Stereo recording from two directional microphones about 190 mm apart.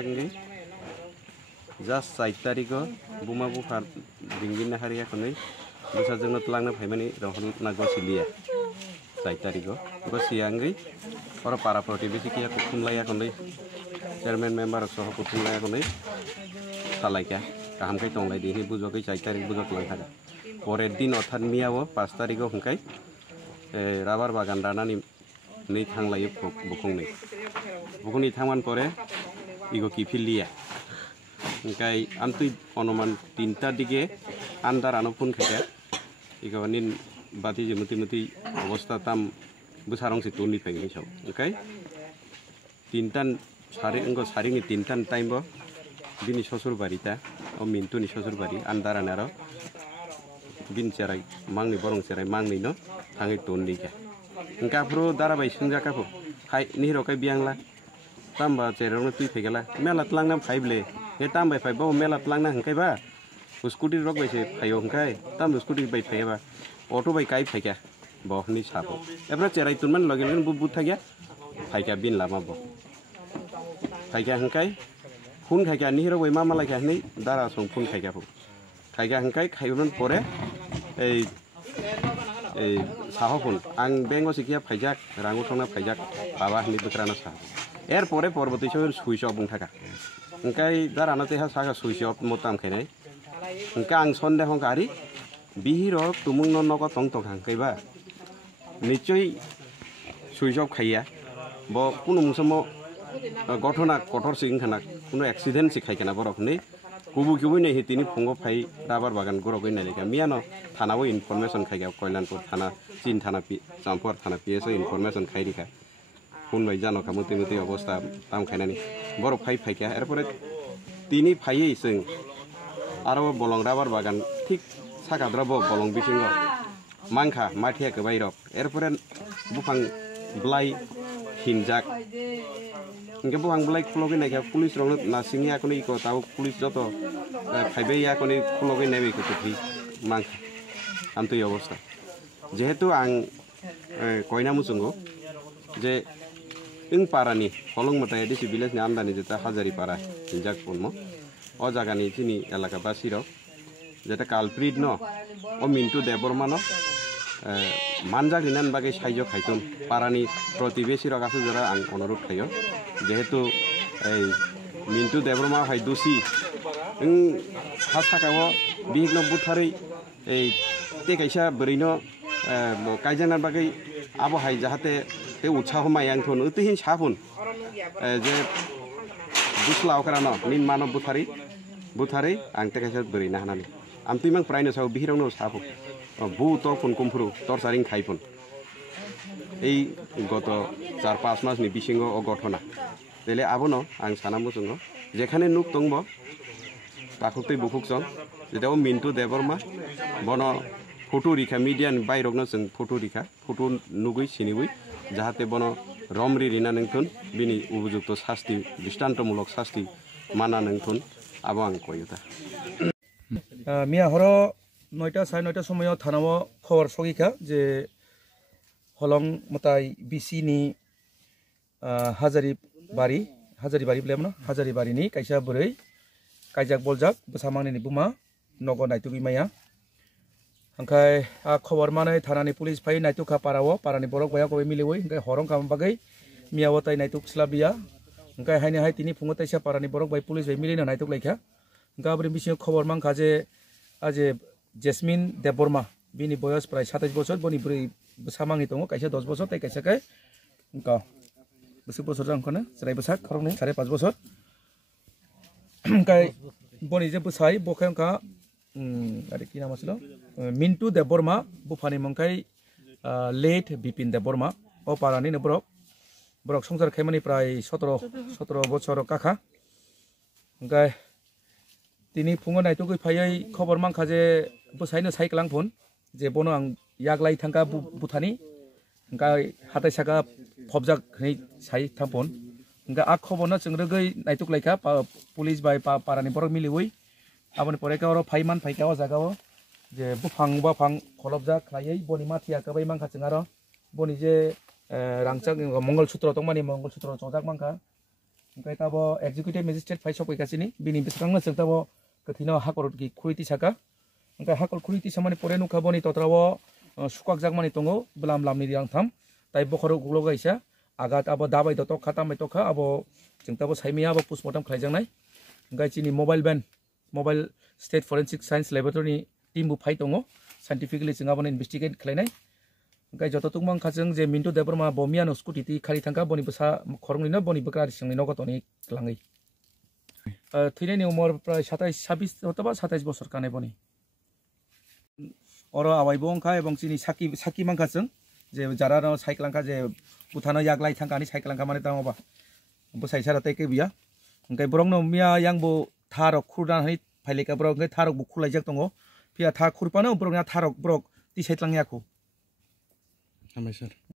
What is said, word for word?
Just सात तारिख बुमा बुफा दिंगिन हारिया खनै बुसा जोंनो तलांनो फायमानि रहन नागो सिलिया सात तारिख गो सियांगै और पारा प्रतिबेसि किया कुथुमलाया खनै चेयरमैन मेम्बर सह कुथुमलाया खनै सालायका गाहामखै तंलाय दिनि बुजोकै सात तारिख बुजोक लांथागा परेर दिन अर्थात मियावो पाँच तारिख हंखाय राबार बागान दानानि नै थांलायो बुखुंनै बुखुंनि थांमान परे इगो किफिलिया ओंखाय आमतुइ अनुमान तीनटा दिके आन्दार आनो फुन खायदा इगोनि बाति जमुति मुति अवस्था ताम बुसारंसि टुनि फैगै साव ओंखाय तीनटा सारे अंगो सारिनि तीनटा टाइम बो बिनि ससुरबारिता ओ मिन्टुनि ससुरबारि आन्दार आनारो बिन सेराय मांनि बरं सेराय मांनि न थाङै टुनि के ओंखाफ्रो दाराबाय सुंजाकाफो हाय निरकाय बियांला तामबा चेरनो तुइ फैगला मेला तलांना फाइबले हे तामबाय फाइबो मेला तलांना हंखायबा स्कुटी रक बायसे फायो हंखाय ताम स्कुटी बाय फायबा ऑटो बाय काय फायका बहनि साबो एब्रा चेराय तुनमान लगेन बु बुथाया फायका बिन लामा बो फायका हंखाय फुन खायका निहिरो बाय मा मालाय खाहनै दारा सं फुन खायका फु खायका हंखाय खायबन परे ए ए साहो फुन आं बेंगो सिकिया फायजाक रांगु थंना फायजाक बाबा हनि बक्राना सा एर परे परबति सर सुइच अफ बुंथाका ओंखाय दारानाते हा सागा सुइच अफ मताम खायनाय ओंखा आं सन्देह हंकारि बिहिरो तुमुं न नक तंग तंग हांखायबा निश्चय सुइच अफ खाइया ब कुनु मुसम घटना कठोर सिं खाना कुनु एक्सिडेंट सिखायखाना बरखनै कुबु कुबु नै हितिनि फंगो फाइ राबार बागान गरगै नायलेका मियानो थानाबो इनफरमेशन खायगा कल्याणपुर थाना चीन थाना पि चामपुर थाना पीएस इनफरमेशन खायरिका फुन बाय जानो का मते मते अवस्था ताम खायनानि बर फाइ फाइका एरपरे तिनि फायै जों आरो बलं राबार बागान ठीक सागाद्राबो बलं बिसिंगो मांखा माथिया गबायरो एरपरे बुफां ब्लाइ हिनजाक इनके बुफां ब्लाइ खुलगै नायका पुलिस रंनो नासिंया कोनि इको ताव पुलिस जत फाइबैया कोनि खुलगै नायबे को थि मांखा आमतै अवस्था जेहेतु आं कयना मुसुंगो जे इन पारानि हलं मताय डिसि विलेज नि आमदानि जेता हाजारी पारा हिनजाक पनमो अ जागानि चिनि एलाका बासिरो जेता कालप्रिट न ओ मिन्टु देबरमा न मानजागिनान बागै साइजो खायतुम पारानि प्रतिबेसि रगासु जरा आं अनुरोध खायो जेहेतु ए मिन्टु देबरमा हाय दुसि इन हासाकावो बिहिगनो बुथारै ए तेकाइसा बोरैनो कायजानान बागै आबो हाय जाहाते ते उत्साह मायांथन उतहिन साफुन जे बुसला अकरानो निन मानव बुथारि बुथारि आं तेकाइसा बोरैना हानानि आमतिमां प्रायनो साव बिहिरंनो साफु बु तो फुन कुमफ्रु टर्चारिं खायफुन এই গত চার পাঁচ মাসनि बिसिङाव घटना तेले आबोनो आं साना मुसुङो जेखाने नुक दंबो Pakuti bukuk song. Jadi aku mintu deber mah. Bono foto rika media ni bay rogna sen foto rika. Foto nugui sinigui. Jahate bono romri rina nengtun. Bini ubujukto sasti. Distanto mulok sasti. Mana nengtun. Abang koyuta. Mia horo noita sai noita sumayo thanawo khobor sogika je holong motai bisi ni Hazari bari Hazari bari blemno Hazari bari ni kaisa borei kaijak boljak besamang ni buma nogo naitugi maya angkai a khobor manai thanani police pai naituka parawo parani borok baya ko miliwoi angkai horong kam bagai miawo tai naituk slabia angkai haini hai tini fungo taisa parani borok bai police bai milina naituk laikha angkai bisi khobor mang kaje aje Jasmine Deborma bini boyos prai সাতাশ বছর boni bri besamang ni tongo kaisa দশ বছর tai kaisa kai engkau besuk bosor jang kono serai besak khorong ni সাড়ে পাঁচ বছর kai boni je besai bokai ka ari ki naam asilo Mintu Deborma bufani mongkai late Bipin Deborma o parani ne borok borok songjar khaimani prai সতেরো সতেরো বছর kakha kai tini fungo naitugui phaiai khobor mangkha je bosaino saiklang phun je bono ang yaglai thangka buthani angkai hatai saka phobjak nei sai thangpon angka a khoborno chungrogoi naituk laika police bai parani borok miliwoi aboni pore ka oro phaiman phaika o jagao je bufang ba phang kholobjak khlaiai boni mathia ka bai mangkha chungaro boni je rangchak mongol sutra tongmani mongol sutra chongjak mangkha angkai tabo executive magistrate phai sokoi kasini bini bisrangno chungtabo kathino hakor ki khuiti saka angkai hakor khuiti samani pore nukha boni totrawo sukak jakmani tongo blam lamni riang tham tai bokhoro gulogaisa agat abo dabai dotok khatam bai tokha abo chungtabo saimia abo postmortem khlaijangnai angkai chini mobile ban mobile state forensic science laboratory team bu phai tongo scientifically chungaboni investigate khlainai angkai joto tungmang khajang je Mintu Deborma bomia no scooty ti khari thangka boni basa khorongni no boni bakari singni nogotoni klangai thine ni umor pray সাতাশ ছাব্বিশ অথবা সাতাশ বছর কানে বনি oro awai bongkha ebong chini saki saki mangkha chung je jara no saiklangkha je buthano yaglai thangkani saiklangkha mane tamoba bosai sara tai ke biya angkai borong no mia yangbo tharok khurdan hai phaileka borok ngai tharok bu khulaijak tongo pia tha khurpano borok na tharok borok ti saitlang yakho amai sir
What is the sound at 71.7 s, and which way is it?
Speech, 30° left (ahead or behind).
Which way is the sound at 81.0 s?
30° left (ahead or behind).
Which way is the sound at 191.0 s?
35° left (ahead or behind).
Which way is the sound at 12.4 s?
30° left (ahead or behind).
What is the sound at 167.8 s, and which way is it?
Speech, 35° left (ahead or behind).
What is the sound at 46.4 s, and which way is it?
Speech, 35° left (ahead or behind).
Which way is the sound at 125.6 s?
30° right (ahead or behind).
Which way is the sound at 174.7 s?
35° left (ahead or behind).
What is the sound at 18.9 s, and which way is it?
Speech, 30° left (ahead or behind).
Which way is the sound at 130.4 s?
35° left (ahead or behind).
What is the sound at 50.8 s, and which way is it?
Speech, 35° left (ahead or behind).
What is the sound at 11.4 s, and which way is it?
A man's voice, 10° left (ahead or behind).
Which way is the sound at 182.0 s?
35° left (ahead or behind).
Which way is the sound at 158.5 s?
30° left (ahead or behind).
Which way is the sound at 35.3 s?
35° right (ahead or behind).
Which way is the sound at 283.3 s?
5° left (ahead or behind).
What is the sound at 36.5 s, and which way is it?
Speech, 30° left (ahead or behind).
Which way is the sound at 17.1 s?
30° left (ahead or behind).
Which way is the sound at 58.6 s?
30° left (ahead or behind).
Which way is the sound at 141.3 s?
30° left (ahead or behind).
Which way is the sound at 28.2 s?
30° left (ahead or behind).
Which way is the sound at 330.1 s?
Centre (ahead or behind).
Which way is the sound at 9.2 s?
30° left (ahead or behind).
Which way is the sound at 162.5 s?
40° right (ahead or behind).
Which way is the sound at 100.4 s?
30° left (ahead or behind).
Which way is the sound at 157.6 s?
50° left (ahead or behind).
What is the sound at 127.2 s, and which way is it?
Speech, 30° left (ahead or behind).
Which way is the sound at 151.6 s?
35° left (ahead or behind).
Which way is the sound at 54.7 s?
30° left (ahead or behind).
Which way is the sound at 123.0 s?
35° left (ahead or behind).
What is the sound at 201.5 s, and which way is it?
Speech, 30° left (ahead or behind).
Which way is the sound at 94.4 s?
30° left (ahead or behind).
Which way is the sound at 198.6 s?
30° left (ahead or behind).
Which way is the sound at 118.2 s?
30° left (ahead or behind).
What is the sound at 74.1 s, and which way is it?
Speech, 30° left (ahead or behind).